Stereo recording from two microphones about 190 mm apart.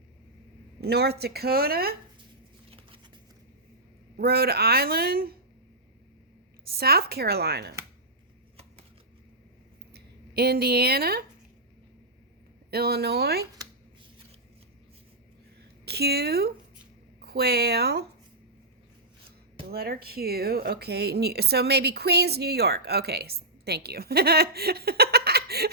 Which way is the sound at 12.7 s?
55° right (ahead or behind).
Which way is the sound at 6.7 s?
55° right (ahead or behind).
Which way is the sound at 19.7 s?
55° right (ahead or behind).